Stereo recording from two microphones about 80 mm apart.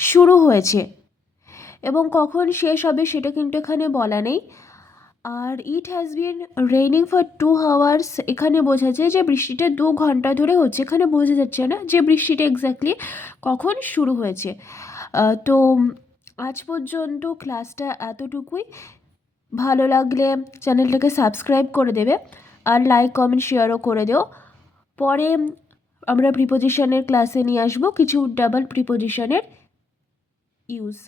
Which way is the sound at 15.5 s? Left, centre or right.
Left.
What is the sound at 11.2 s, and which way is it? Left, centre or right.
Speech, left.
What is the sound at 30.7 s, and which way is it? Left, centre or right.
A woman's voice, left.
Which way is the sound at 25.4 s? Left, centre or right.
Left.